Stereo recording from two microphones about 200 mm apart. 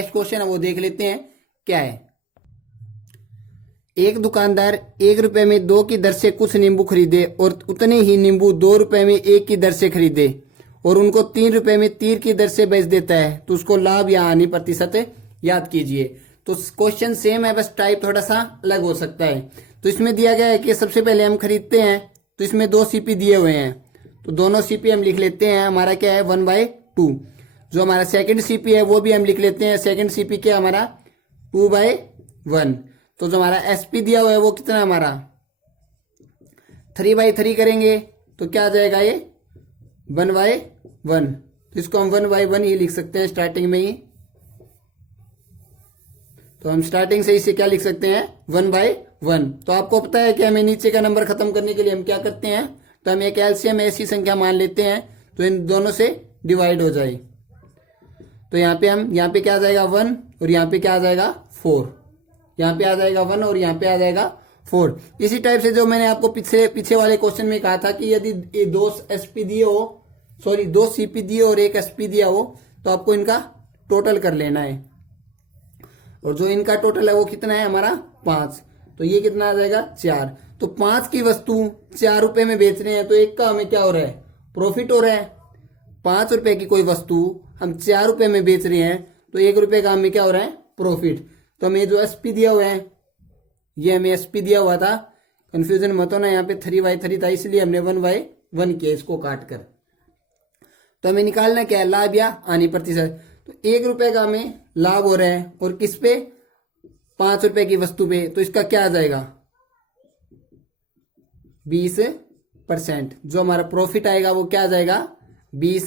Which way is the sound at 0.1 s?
50° right (ahead or behind).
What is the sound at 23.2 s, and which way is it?
Speech, 55° right (ahead or behind).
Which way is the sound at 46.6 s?
55° right (ahead or behind).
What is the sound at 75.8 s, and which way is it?
Speech, 60° right (ahead or behind).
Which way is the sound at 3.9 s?
55° right (ahead or behind).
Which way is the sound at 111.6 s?
55° right (ahead or behind).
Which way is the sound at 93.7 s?
55° right (ahead or behind).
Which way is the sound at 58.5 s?
55° right (ahead or behind).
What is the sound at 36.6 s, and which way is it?
Speech, 55° right (ahead or behind).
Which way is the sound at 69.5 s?
40° right (ahead or behind).